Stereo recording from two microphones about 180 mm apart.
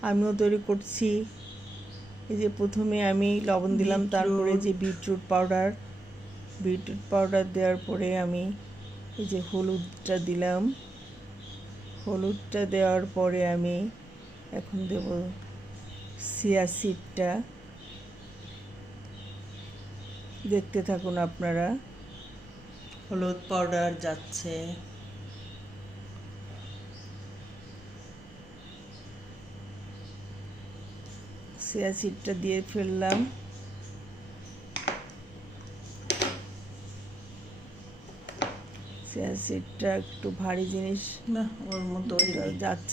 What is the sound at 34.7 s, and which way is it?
Ping, 80° left.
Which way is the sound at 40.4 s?
10° right (ahead or behind).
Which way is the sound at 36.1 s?
70° left (ahead or behind).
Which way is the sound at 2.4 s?
5° right (ahead or behind).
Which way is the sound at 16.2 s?
10° right (ahead or behind).